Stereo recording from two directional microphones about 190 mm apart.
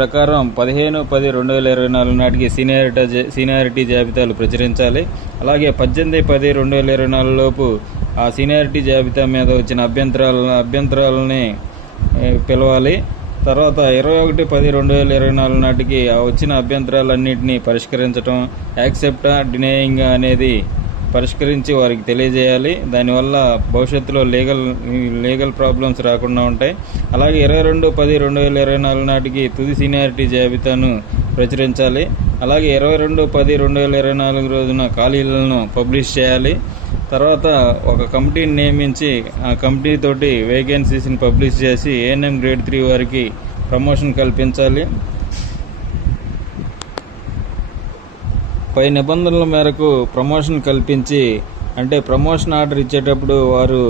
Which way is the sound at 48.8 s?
45° right (ahead or behind).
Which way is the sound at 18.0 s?
50° right (ahead or behind).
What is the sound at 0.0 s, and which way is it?
A man's voice, 25° right (ahead or behind).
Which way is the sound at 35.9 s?
50° right (ahead or behind).